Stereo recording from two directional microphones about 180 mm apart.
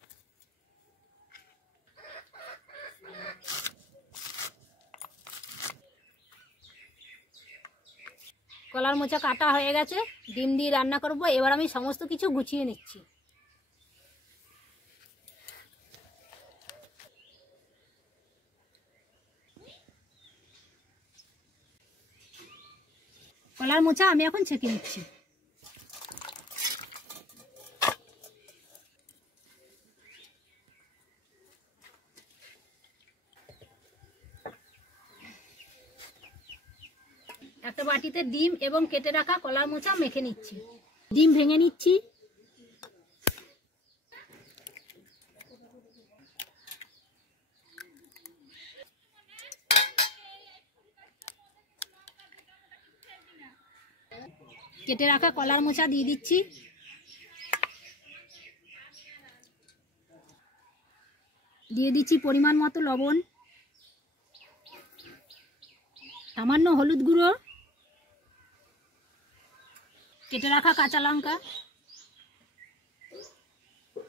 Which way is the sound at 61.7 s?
15° left (ahead or behind).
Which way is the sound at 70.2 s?
35° left (ahead or behind).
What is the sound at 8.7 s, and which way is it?
Speech, 5° left (ahead or behind).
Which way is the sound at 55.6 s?
45° left (ahead or behind).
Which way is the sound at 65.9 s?
25° right (ahead or behind).